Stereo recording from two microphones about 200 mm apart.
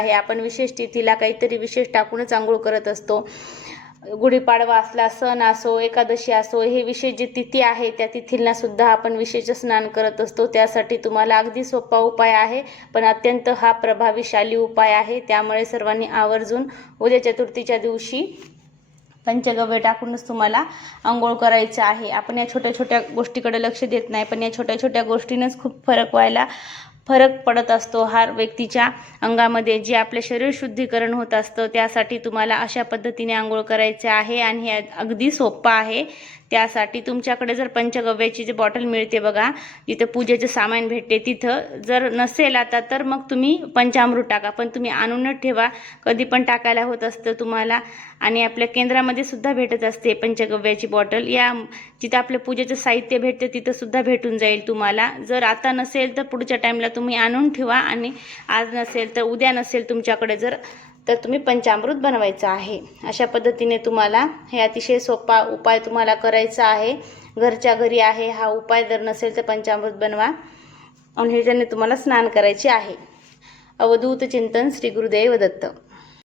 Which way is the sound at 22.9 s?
Centre (ahead or behind).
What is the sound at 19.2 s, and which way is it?
A woman's voice, 25° right (ahead or behind).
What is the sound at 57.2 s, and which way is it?
A woman's voice, centre (ahead or behind).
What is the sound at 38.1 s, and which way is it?
A woman's voice, 5° left (ahead or behind).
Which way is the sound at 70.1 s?
Centre (ahead or behind).